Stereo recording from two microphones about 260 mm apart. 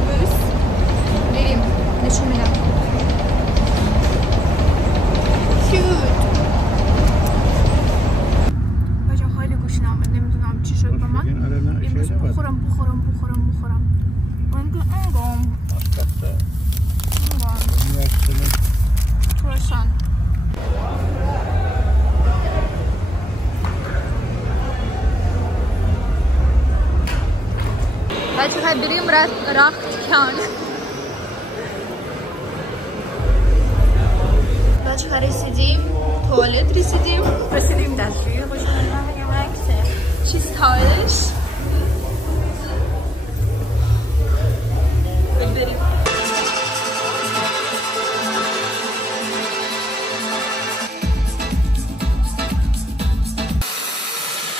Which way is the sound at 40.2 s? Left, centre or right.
Centre.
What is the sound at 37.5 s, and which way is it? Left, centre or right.
Chatter, centre.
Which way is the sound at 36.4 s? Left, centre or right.
Right.